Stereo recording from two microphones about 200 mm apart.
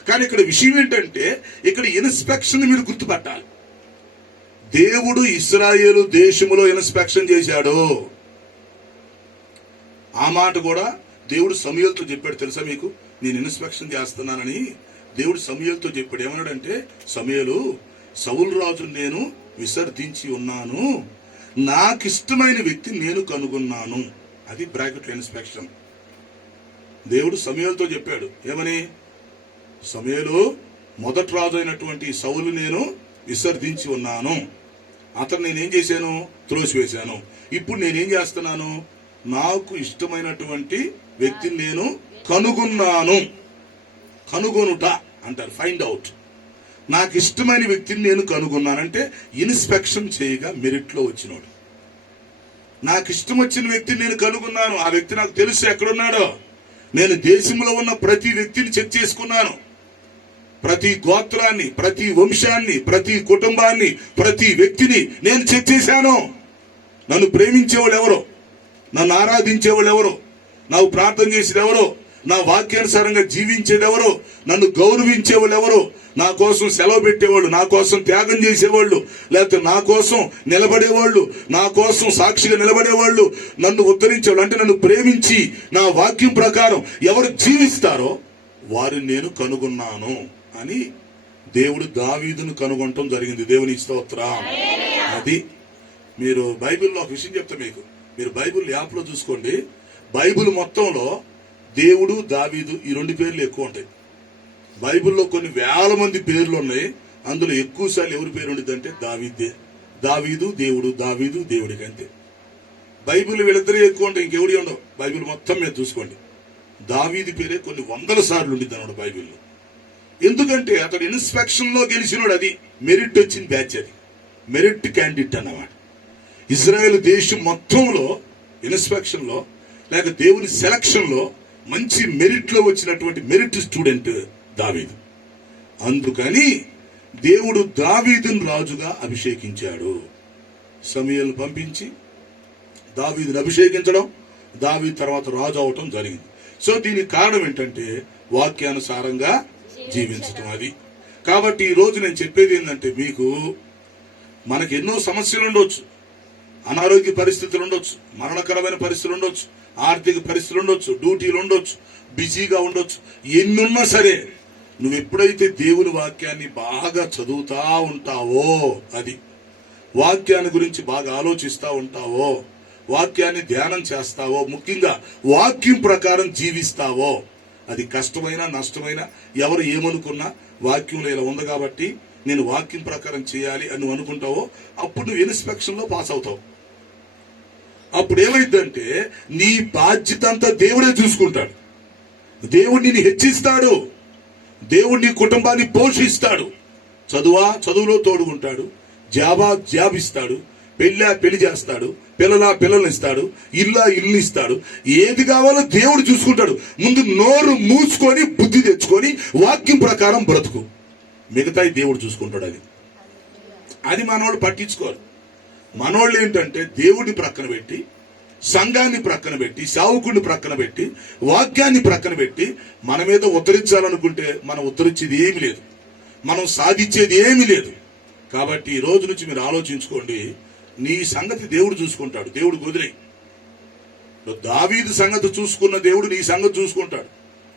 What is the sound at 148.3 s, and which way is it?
A man's voice, 45° right (ahead or behind).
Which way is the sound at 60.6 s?
45° right (ahead or behind).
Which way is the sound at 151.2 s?
45° right (ahead or behind).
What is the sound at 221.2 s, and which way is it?
A man's voice, 45° right (ahead or behind).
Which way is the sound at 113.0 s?
45° right (ahead or behind).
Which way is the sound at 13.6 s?
45° right (ahead or behind).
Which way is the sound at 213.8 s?
45° right (ahead or behind).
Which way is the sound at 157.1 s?
45° right (ahead or behind).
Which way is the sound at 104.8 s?
45° right (ahead or behind).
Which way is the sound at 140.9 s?
45° right (ahead or behind).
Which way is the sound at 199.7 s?
45° right (ahead or behind).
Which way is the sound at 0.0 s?
40° right (ahead or behind).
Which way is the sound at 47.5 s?
45° right (ahead or behind).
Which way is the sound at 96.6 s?
45° right (ahead or behind).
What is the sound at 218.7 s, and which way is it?
A man's voice, 40° right (ahead or behind).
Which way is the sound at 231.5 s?
45° right (ahead or behind).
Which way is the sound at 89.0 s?
45° right (ahead or behind).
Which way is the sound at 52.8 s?
45° right (ahead or behind).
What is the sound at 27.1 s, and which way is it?
Speech, 45° right (ahead or behind).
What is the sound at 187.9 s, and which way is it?
Speech, 45° right (ahead or behind).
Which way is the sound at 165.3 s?
40° right (ahead or behind).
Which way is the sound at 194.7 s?
45° right (ahead or behind).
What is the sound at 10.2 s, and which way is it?
A man's voice, 45° right (ahead or behind).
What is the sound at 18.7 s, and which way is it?
A man's voice, 45° right (ahead or behind).